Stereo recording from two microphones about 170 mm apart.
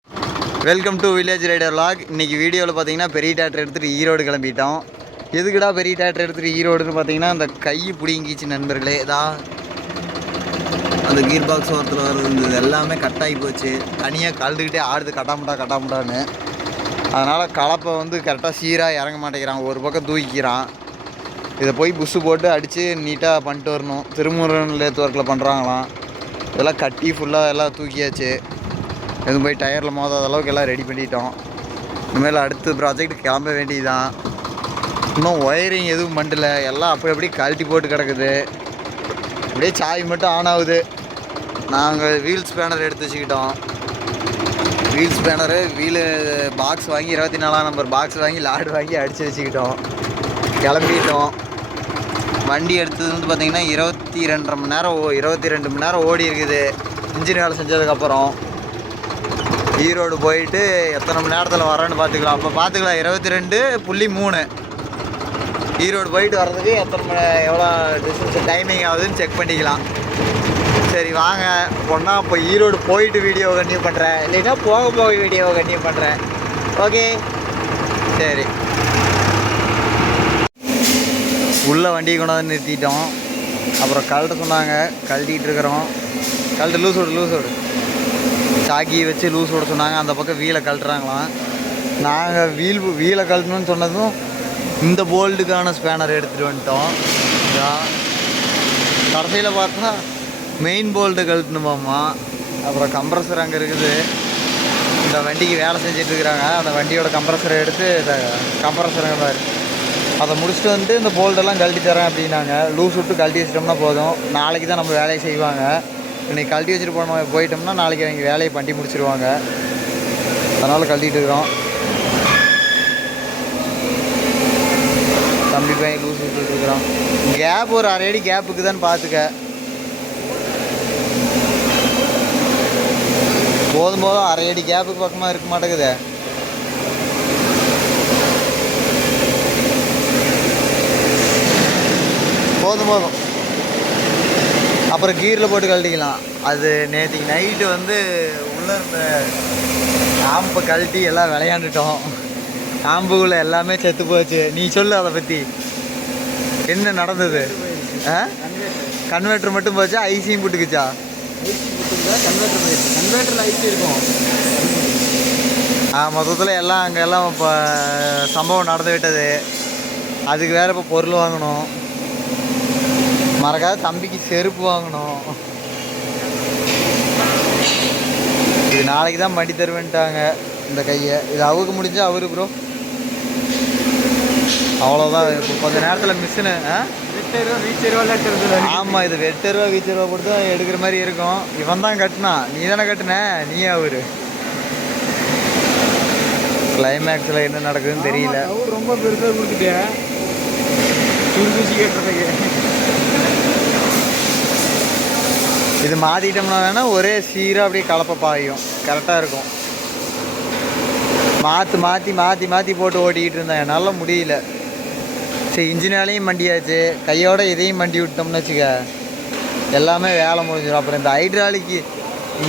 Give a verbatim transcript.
Welcome to village rider vlog. இன்றைக்கி வீடியோவில் பார்த்தீங்கன்னா பெரிய டிராக்டர் எடுத்துகிட்டு ஈரோடு கிளம்பிட்டோம். எதுக்குடா பெரிய டிராக்டர் எடுத்துகிட்டு ஈரோடுன்னு பார்த்தீங்கன்னா அந்த கை பிடிங்கிச்சு நண்பர்களே. இதா அந்த கீர் பாக்ஸ் ஓரத்தில் வருது எல்லாமே கட்டாகி போச்சு. தனியாக கழுதுக்கிட்டே ஆடுது கட்டாமுட்டா கட்டாமுட்டான்னு. அதனால் கலப்பை வந்து கரெக்டாக சீராக இறங்க மாட்டேங்கிறான், ஒரு பக்கம் தூக்கிக்கிறான். இதை போய் புஷ்ஷு போட்டு அடித்து நீட்டாக பண்ணிட்டு வரணும். திருமுருகன் லேத் ஒர்க்கில் பண்ணுறாங்களாம். இதெல்லாம் கட்டி ஃபுல்லாக எல்லாம் தூக்கியாச்சு. எதுவும் போய் டயரில் மோதாத அளவுக்கு எல்லாம் ரெடி பண்ணிட்டோம். இனிமேல் அடுத்த ப்ராஜெக்ட் கிளம்ப வேண்டியதுதான். இன்னும் ஒயரிங் எதுவும் பண்ணல, எல்லாம் அப்படி அப்படியே கழட்டி போட்டு கிடக்குது. அப்படியே சாவி மட்டும் ஆன் ஆகுது. நாங்கள் வீல் ஸ்பேனர் எடுத்து வச்சுக்கிட்டோம். வீல் ஸ்பேனரு வீலு பாக்ஸ் வாங்கி இருபத்தி நாலாம் நம்பர் பாக்ஸ் வாங்கி லாடு வாங்கி அடித்து வச்சுக்கிட்டோம். கிளம்பிட்டோம். வண்டி எடுத்தது வந்து பார்த்திங்கன்னா இருபத்தி ரெண்டரை மணி நேரம் ஓ இருபத்தி ரெண்டு மணி நேரம் ஓடி இருக்குது. இன்ஜின் வேலை செஞ்சதுக்கப்புறம் ஈரோடு போயிட்டு எத்தனை மணி நேரத்தில் வரேன்னு பார்த்துக்கலாம். அப்போ பார்த்துக்கலாம். இருபத்தி ரெண்டு புள்ளி மூணு ஈரோடு போயிட்டு வர்றதுக்கு எத்தனை மணி எவ்வளோ டிஸ்டன்ஸ் டைமிங் ஆகுதுன்னு செக் பண்ணிக்கலாம். சரி வாங்க பொண்ணா இப்போ ஈரோடு போயிட்டு வீடியோ கண்டினியூ பண்ணுறேன், இல்லைன்னா போக போக வீடியோவை கண்டினியூ பண்ணுறேன். ஓகே சரி. உள்ளே வண்டியை கொண்டு வந்து நிறுத்திட்டோம். அப்புறம் கழட்ட சொன்னாங்க, கழட்டிகிட்டு இருக்கிறோம். கழட்டு லூஸ் விடு லூஸ் விடு சாக்கி வச்சு லூஸ் விட சொன்னாங்க. அந்த பக்கம் வீலை கழட்டுறாங்களாம். நாங்கள் வீல் வீலை கழட்டணும்னு சொன்னதும் இந்த போல்டுக்கான ஸ்பேனர் எடுத்துகிட்டு வந்துட்டோம். கடைசியில் பார்த்தா மெயின் போல்டு கழட்டணுமாம்மா. அப்புறம் கம்ப்ரஸர் அங்கே இருக்குது. இந்த வண்டிக்கு வேலை செஞ்சிட்ருக்குறாங்க. அந்த வண்டியோட கம்ப்ரஸரை எடுத்து கம்ப்ரஸருங்க பாரு அதை முடிச்சுட்டு வந்து இந்த போல்டெல்லாம் கழட்டி தரேன் அப்படின்னாங்க. லூஸ் விட்டு கழட்டி வச்சிட்டோம்னா போதும். நாளைக்கு தான் நம்ம வேலையை செய்வாங்க. இன்றைக்கி கழட்டி வச்சுட்டு போனோம் போயிட்டோம்னா நாளைக்கு அவங்க வேலையை பண்ணி முடிச்சிடுவாங்க. அதனால் கழட்டிகிட்டு இருக்கிறோம். தம்பி பையன் லூஸ் விட்டுட்டு இருக்கிறோம். கேப் ஒரு அரை அடி கேப்புக்கு தான் பார்த்துக்க. போதும் போதும் அரை அடி கேப்புக்கு பக்கமாக இருக்க மாட்டேங்குதே. போதும் போதும் அப்புறம் கீரில் போட்டு கழட்டிக்கலாம். அது நேற்றுக்கு நைட்டு வந்து உள்ளே இருந்த ஆம்பை கழட்டி எல்லாம் விளையாண்டுட்டோம். ஆம்புக்குள்ளே எல்லாமே செத்து போச்சு. நீ சொல்லு அதை பற்றி என்ன நடந்தது? ஆ கன்வெர்ட்டர் மட்டும் போச்சா? ஐசியும் போட்டுக்குச்சா? கன்வெர்ட்டர் போயிடுச்சு. கன்வெர்ட்டரில் ஐசி இருக்கும். ஆ மொத்தத்தில் எல்லாம் அங்கே எல்லாம் இப்போ சம்பவம் நடந்து விட்டது. அதுக்கு வேறு இப்போ பொருள் வாங்கணும். மறக்காத தம்பிக்கு செருப்பு வாங்கணும். இது நாளைக்கு தான் பண்ணி தருவேன்ட்டாங்க இந்த கையை. இது அவருக்கு முடிஞ்சா அவரு ப்ரோ அவ்வளோதான். இப்போ கொஞ்சம் நேரத்தில் மிஷினு வெட்டருவா வீச்சருவா. ஆமாம் இது வெட்டருவா வீச்சருவா போட்டு தான் எடுக்கிற மாதிரி இருக்கும். இவன் தான் கட்டினா, நீ தானே கட்டின, நீ அவரு. கிளைமேக்ஸில் என்ன நடக்குதுன்னு தெரியல. அவர் ரொம்ப பெருசாக கொடுத்துட்டேன் சுருக்குச்சி கட்டுறதுக்கு. இது மாற்றிட்டோம்னா வேணால் ஒரே சீராக அப்படியே கலப்பை பாயும், கரெக்டாக இருக்கும். மாற்றி மாற்றி மாற்றி மாற்றி போட்டு ஓட்டிக்கிட்டு இருந்தேன், என்னால் முடியல. சரி இன்ஜினாலையும் மண்டியாச்சு, கையோட இதையும் மண்டி விட்டோம்னு வச்சுக்க எல்லாமே வேலை முடிஞ்சிடும். அப்புறம் இந்த ஹைட்ராலிக்கு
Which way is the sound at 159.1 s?
20° left (ahead or behind).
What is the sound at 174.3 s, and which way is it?
Speech, 10° left (ahead or behind).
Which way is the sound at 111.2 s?
15° left (ahead or behind).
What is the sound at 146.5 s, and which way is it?
Speech, 10° left (ahead or behind).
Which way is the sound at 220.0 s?
15° left (ahead or behind).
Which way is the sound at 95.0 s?
Centre (ahead or behind).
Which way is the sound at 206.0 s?
10° left (ahead or behind).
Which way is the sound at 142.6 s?
25° left (ahead or behind).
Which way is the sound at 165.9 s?
15° left (ahead or behind).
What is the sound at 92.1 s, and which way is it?
Speech, 15° left (ahead or behind).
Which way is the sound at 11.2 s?
20° right (ahead or behind).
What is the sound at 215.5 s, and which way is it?
Speech, 10° left (ahead or behind).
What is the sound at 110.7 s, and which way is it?
Speech, 10° left (ahead or behind).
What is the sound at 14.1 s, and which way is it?
A man's voice, 5° left (ahead or behind).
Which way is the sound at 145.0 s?
25° left (ahead or behind).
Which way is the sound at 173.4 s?
20° left (ahead or behind).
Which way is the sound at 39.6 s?
5° left (ahead or behind).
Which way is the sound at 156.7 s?
15° left (ahead or behind).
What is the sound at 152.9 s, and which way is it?
Speech, 30° left (ahead or behind).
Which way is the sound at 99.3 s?
5° left (ahead or behind).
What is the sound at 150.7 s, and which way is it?
Speech, 10° left (ahead or behind).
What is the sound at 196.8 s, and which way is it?
Speech, 5° left (ahead or behind).